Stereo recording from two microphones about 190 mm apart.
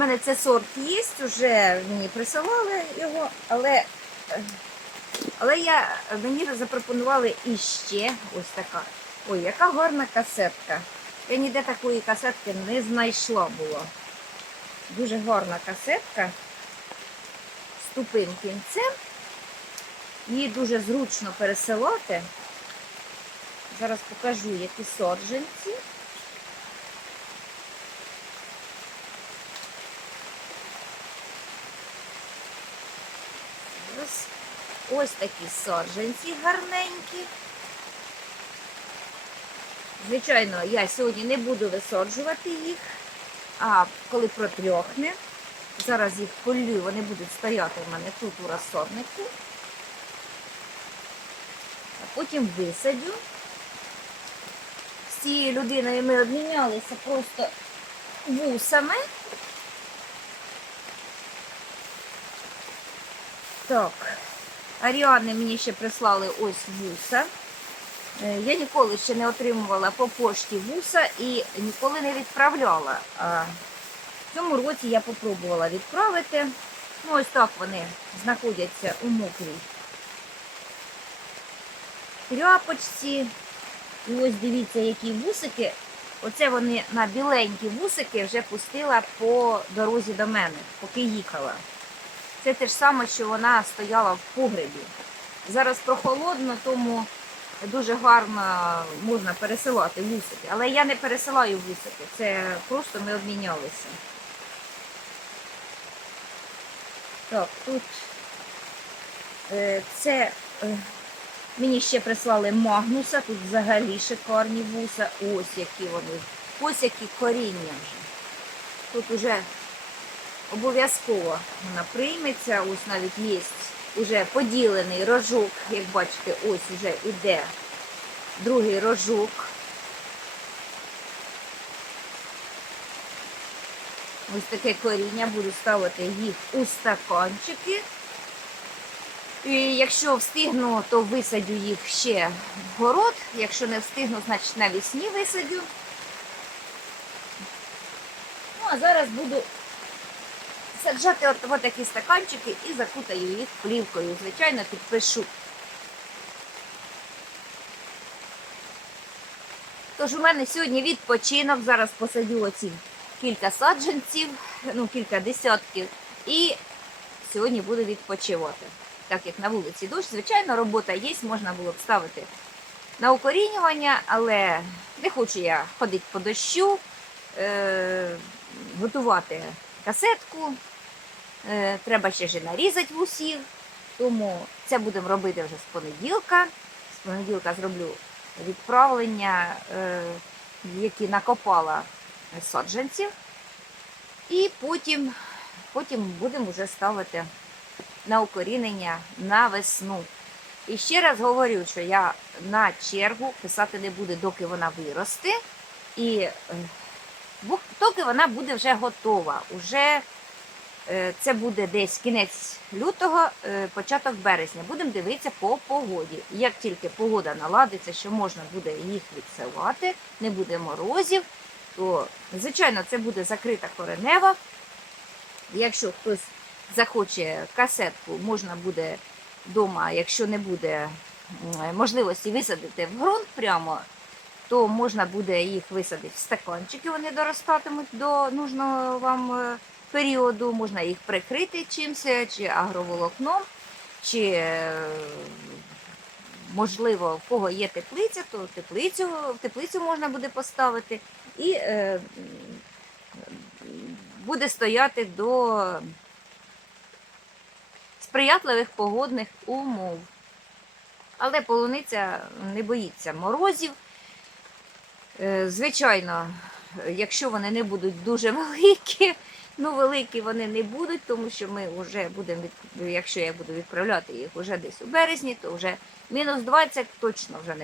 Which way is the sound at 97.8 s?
5° left (ahead or behind).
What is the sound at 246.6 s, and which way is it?
Speech, 5° left (ahead or behind).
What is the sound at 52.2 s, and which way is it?
Speech, centre (ahead or behind).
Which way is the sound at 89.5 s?
5° left (ahead or behind).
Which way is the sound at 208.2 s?
10° left (ahead or behind).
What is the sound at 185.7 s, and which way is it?
A woman's voice, 5° left (ahead or behind).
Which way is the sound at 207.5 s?
5° left (ahead or behind).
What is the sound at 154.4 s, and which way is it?
Speech, 5° left (ahead or behind).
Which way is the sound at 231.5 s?
5° left (ahead or behind).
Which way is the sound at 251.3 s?
15° left (ahead or behind).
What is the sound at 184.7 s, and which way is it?
Speech, 5° left (ahead or behind).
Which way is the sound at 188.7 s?
5° left (ahead or behind).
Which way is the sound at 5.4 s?
10° left (ahead or behind).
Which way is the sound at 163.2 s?
5° left (ahead or behind).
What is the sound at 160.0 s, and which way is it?
Speech, 5° left (ahead or behind).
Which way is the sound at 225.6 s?
15° left (ahead or behind).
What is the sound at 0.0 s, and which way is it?
Speech, 15° left (ahead or behind).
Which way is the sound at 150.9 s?
15° left (ahead or behind).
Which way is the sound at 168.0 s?
5° left (ahead or behind).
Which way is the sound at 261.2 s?
5° left (ahead or behind).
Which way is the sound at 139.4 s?
5° left (ahead or behind).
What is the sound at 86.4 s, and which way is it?
Speech, 5° left (ahead or behind).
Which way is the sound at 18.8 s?
10° left (ahead or behind).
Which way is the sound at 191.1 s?
5° left (ahead or behind).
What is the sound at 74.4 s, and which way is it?
Speech, 5° left (ahead or behind).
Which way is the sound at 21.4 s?
5° left (ahead or behind).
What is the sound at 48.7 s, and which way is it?
Speech, 5° left (ahead or behind).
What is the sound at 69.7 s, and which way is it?
Speech, 5° left (ahead or behind).